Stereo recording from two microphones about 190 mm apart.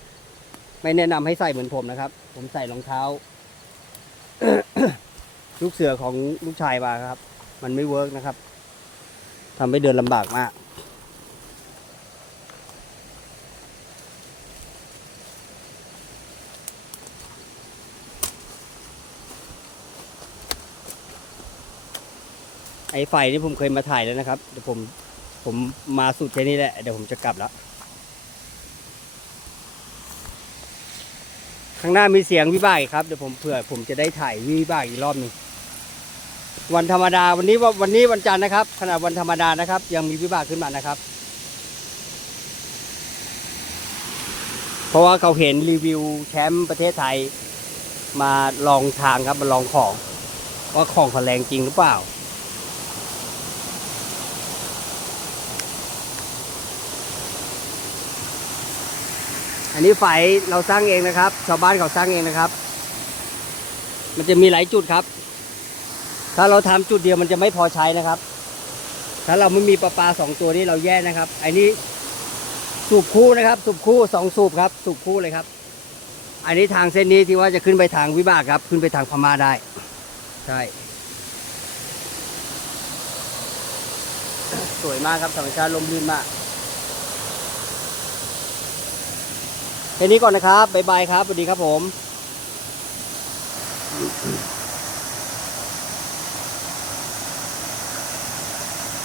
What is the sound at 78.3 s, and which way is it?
Speech, 65° left (ahead or behind).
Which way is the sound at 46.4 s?
15° left (ahead or behind).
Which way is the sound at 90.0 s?
20° left (ahead or behind).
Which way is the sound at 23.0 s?
40° left (ahead or behind).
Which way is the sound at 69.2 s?
50° left (ahead or behind).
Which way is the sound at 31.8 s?
10° left (ahead or behind).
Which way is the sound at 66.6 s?
45° left (ahead or behind).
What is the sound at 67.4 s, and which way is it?
Speech, 20° left (ahead or behind).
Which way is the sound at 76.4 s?
65° left (ahead or behind).